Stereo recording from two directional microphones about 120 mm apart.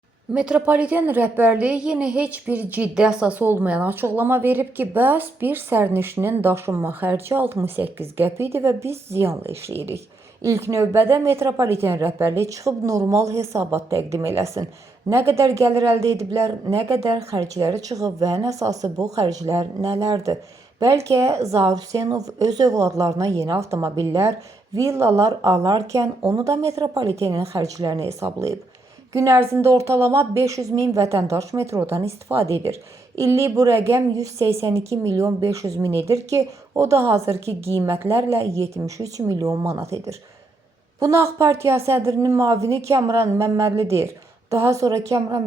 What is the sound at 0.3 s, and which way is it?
Speech, 10° right (ahead or behind).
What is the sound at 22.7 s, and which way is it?
A woman's voice, 25° right (ahead or behind).